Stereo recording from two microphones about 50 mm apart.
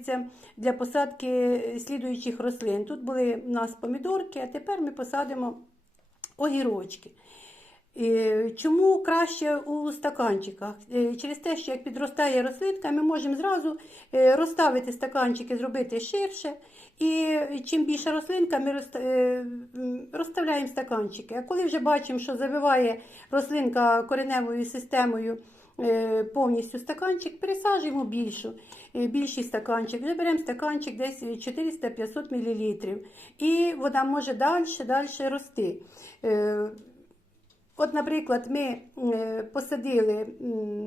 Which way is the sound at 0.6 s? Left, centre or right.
Left.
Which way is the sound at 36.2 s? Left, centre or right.
Left.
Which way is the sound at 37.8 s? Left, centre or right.
Left.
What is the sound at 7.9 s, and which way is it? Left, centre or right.
Speech, left.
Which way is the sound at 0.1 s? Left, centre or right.
Left.